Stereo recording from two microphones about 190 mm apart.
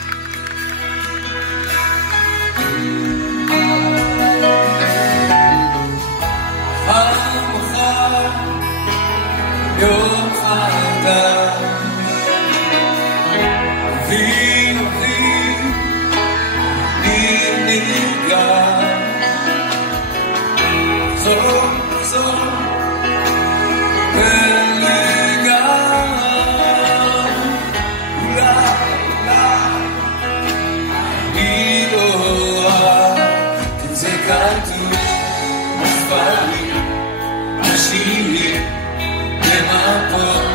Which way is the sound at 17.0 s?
55° left (ahead or behind).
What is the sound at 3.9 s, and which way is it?
Music, 30° left (ahead or behind).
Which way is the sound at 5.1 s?
50° left (ahead or behind).